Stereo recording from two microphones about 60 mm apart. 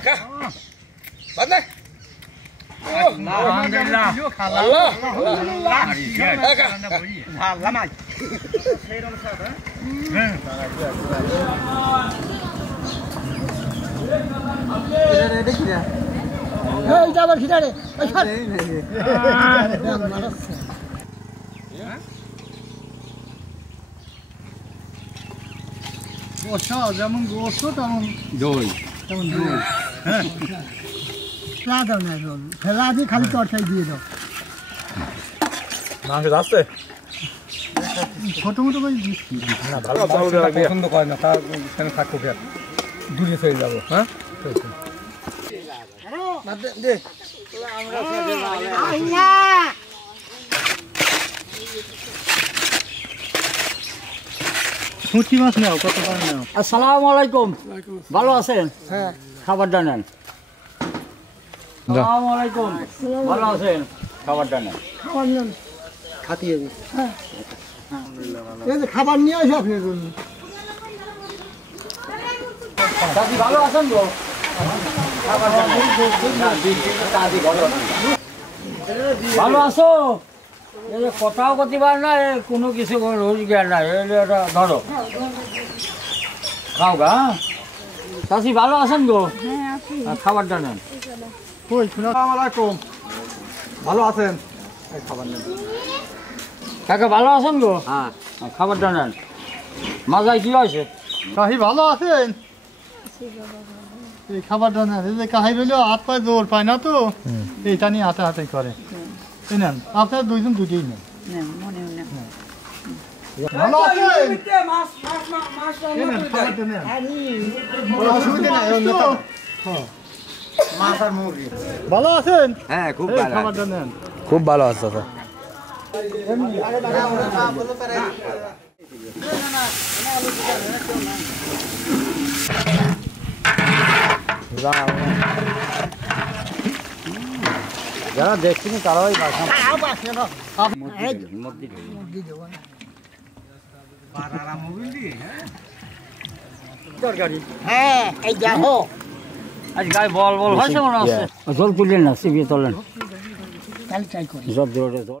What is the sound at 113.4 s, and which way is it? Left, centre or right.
Speech, left.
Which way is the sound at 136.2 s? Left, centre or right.
Centre.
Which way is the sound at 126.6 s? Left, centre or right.
Right.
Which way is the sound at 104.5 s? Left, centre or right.
Centre.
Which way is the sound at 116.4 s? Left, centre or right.
Left.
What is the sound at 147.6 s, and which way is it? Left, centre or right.
Speech, centre.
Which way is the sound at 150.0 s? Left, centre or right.
Centre.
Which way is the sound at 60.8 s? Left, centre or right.
Right.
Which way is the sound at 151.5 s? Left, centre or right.
Right.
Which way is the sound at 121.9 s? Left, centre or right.
Right.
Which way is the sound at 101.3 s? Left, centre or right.
Right.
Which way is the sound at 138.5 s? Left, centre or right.
Centre.